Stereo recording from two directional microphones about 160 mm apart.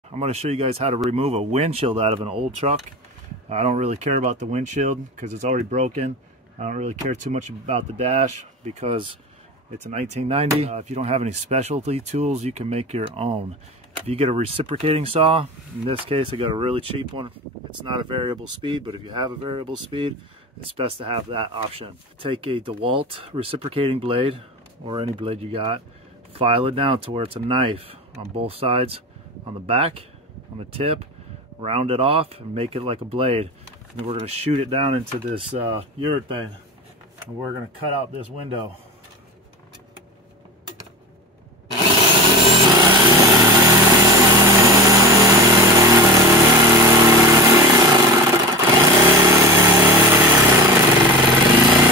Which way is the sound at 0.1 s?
40° right (ahead or behind).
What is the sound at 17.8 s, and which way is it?
Speech, 30° right (ahead or behind).